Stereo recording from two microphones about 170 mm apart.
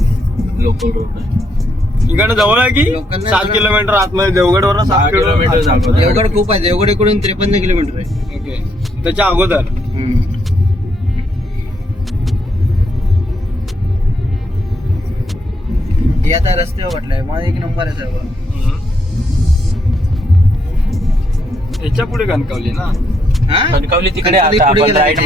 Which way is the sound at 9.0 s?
10° right (ahead or behind).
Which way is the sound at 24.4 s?
45° right (ahead or behind).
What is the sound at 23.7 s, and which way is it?
Speech, 65° right (ahead or behind).